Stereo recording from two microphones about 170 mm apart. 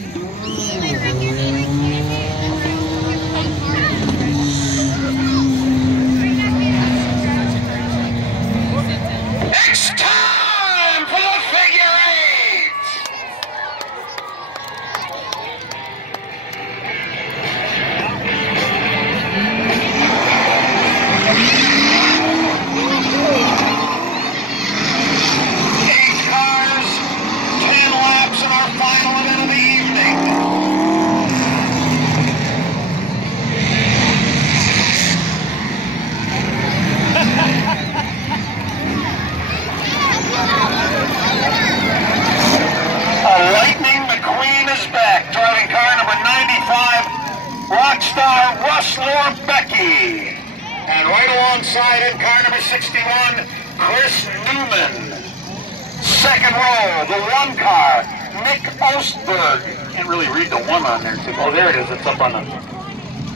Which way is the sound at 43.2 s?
10° left (ahead or behind).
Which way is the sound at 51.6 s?
55° left (ahead or behind).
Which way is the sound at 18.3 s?
50° left (ahead or behind).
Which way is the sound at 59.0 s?
30° left (ahead or behind).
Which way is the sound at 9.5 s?
40° left (ahead or behind).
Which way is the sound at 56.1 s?
15° left (ahead or behind).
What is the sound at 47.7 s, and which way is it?
Speech, 10° right (ahead or behind).